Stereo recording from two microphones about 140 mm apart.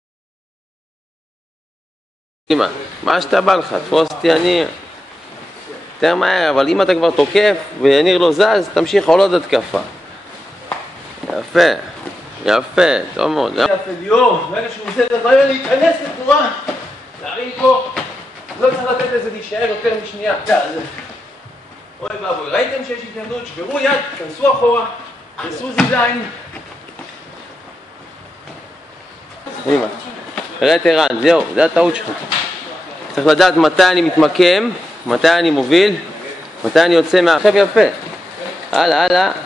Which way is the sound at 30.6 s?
Centre (ahead or behind).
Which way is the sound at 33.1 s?
Centre (ahead or behind).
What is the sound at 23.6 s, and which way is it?
A man's voice, 10° left (ahead or behind).